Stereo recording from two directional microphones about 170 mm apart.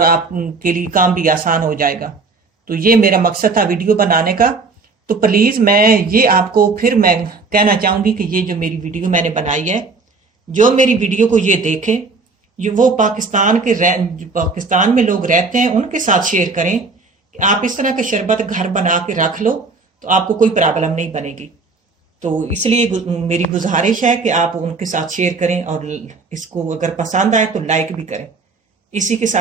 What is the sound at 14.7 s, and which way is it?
Speech, 50° right (ahead or behind).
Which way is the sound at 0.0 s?
55° right (ahead or behind).